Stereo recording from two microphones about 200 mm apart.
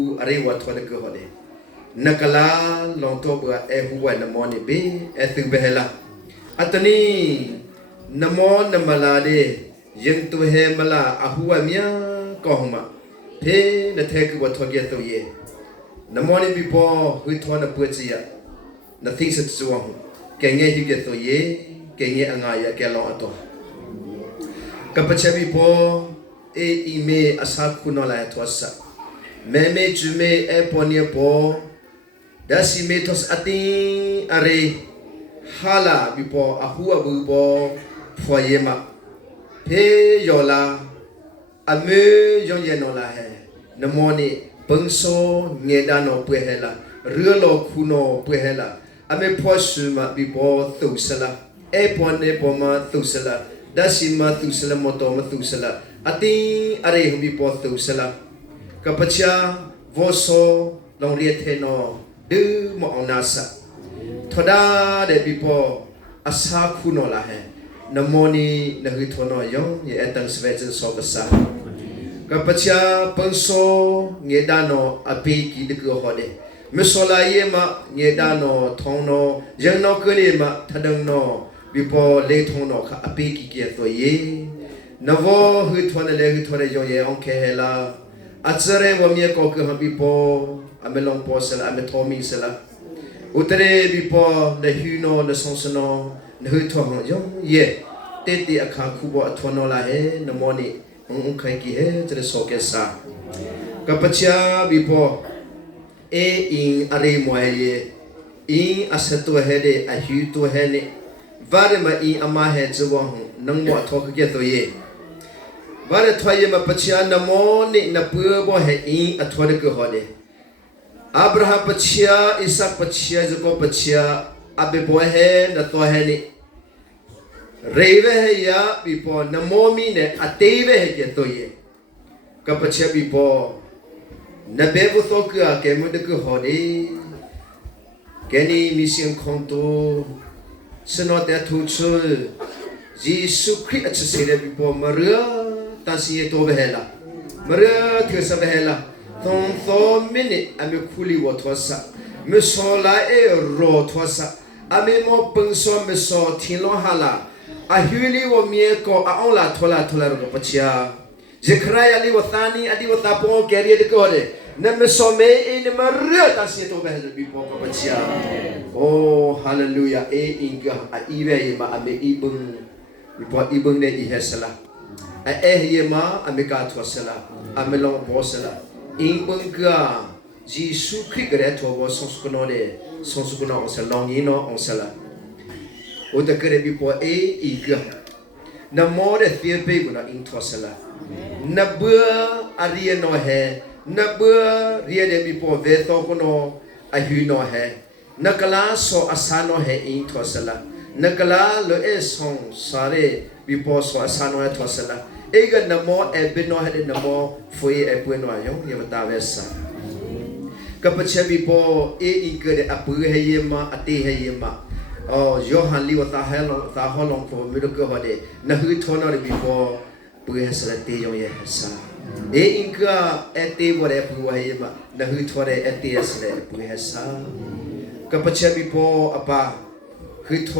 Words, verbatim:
are what for the Goholi. Nakala, Lontobra, Ehuwa, Namoni be, Ethu Behela. Atani, Namon, Namalade, Yen to Hemala, Ahua Mia, Kohoma. Pay the take what Togeto ye. Namoni before who torn a putia. The things at Suam. Can ye get to ye, can ye angaya galato. Capachebi po, e ime asakunola tosa. Meme jume e ponia po. Dasi metos ati are hala bipo ahua bubo foyema pe yola ame yon yenola he namoni bangso ngedano puhela rulo kuno puhela ame posuma bipo thusala e pone poma thusala dasi ma thusala motoma thusala ati are bipo thusala kapacha voso long rieteno de mo onasa thoda de bipo asa kuno la he namoni na hitono yo ye etang svechen sobasa kapacha panso ngedano apeki de ko hode mesola yema ngedano thongno yangno kene ma thadangno bipo le thongno kha apeki ke to ye navo hitono le hitono yo ye onke hela atsare wo mie ko ko bipo amelong posela ametomi sela utere bipo de huno de sonsono ne huto yo ye teti akha kubo athono la he namoni ung khai ki he tere sokesa kapacha bipo e in are moye in aseto he de ahu to he ne vare ma i ama he zwo nang mo thok ke to ye vare thoye ma pacha namoni na pu bo he in athore ko hode Abraham pachia, Isaac pachia, Jacob pachia, abe boy he na to he ni. Reve he ya bipo namomi ne ateve he ke to ye. Kapachia bipo na bebu thoka ke mude ko hodi. Keni mission konto senot ya tuchul. Yesu Christ achsele bipo maria tasi to behela. Maria thesa behela. Thon thon minute ame kuli watosa me sola e ro tosa ame mo penso me so tilo hala a huli wo mieko a onla thola thola ro pachia Zechariah li wathani adi watapo keri de kode na me so me e ne maria tasi to behel bipo pachia oh hallelujah e inga a iwe ma ame ibung bipo ibung ne i hesala a e yema ame ka thosala ame long bosala in bunga Jésus Christ to wo sonskono de sonskono on se longino on sala o de kere bipo e iga na more the be na in tosala na bua arie no he na bua rie de bipo ve to kono a hu no he na kala so asano he in tosala na kala lo e son sare bipo so asano he tosala ega namo e bino he namo foi e bueno ayo ye batavesa kapache bipo e ingere apu he yema ate he yema oh johan li wata hello ta holong ko mi ko hode na hu thono bipo pu he sala te yo ye sa e inga ete bore pu he yema na hu thore ete sala pu he sa kapache bipo apa hu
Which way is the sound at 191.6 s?
60° left (ahead or behind).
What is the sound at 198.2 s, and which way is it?
A man's voice, 60° left (ahead or behind).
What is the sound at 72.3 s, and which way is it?
Speech, 60° left (ahead or behind).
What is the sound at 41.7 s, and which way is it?
Speech, 60° left (ahead or behind).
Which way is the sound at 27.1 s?
60° left (ahead or behind).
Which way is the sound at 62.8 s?
60° left (ahead or behind).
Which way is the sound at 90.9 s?
60° left (ahead or behind).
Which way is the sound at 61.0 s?
60° left (ahead or behind).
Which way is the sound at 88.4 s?
60° left (ahead or behind).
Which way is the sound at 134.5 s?
60° left (ahead or behind).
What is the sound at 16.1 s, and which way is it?
A man's voice, 60° left (ahead or behind).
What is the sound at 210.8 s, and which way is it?
A man's voice, 65° left (ahead or behind).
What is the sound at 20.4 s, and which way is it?
A man's voice, 60° left (ahead or behind).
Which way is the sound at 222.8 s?
60° left (ahead or behind).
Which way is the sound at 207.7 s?
60° left (ahead or behind).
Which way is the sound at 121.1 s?
60° left (ahead or behind).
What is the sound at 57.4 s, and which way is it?
A man's voice, 60° left (ahead or behind).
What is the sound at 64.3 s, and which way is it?
A man's voice, 60° left (ahead or behind).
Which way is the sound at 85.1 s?
60° left (ahead or behind).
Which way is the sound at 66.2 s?
60° left (ahead or behind).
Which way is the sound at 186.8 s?
65° left (ahead or behind).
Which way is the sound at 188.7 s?
60° left (ahead or behind).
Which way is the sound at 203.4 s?
60° left (ahead or behind).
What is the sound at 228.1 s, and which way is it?
A man's voice, 60° left (ahead or behind).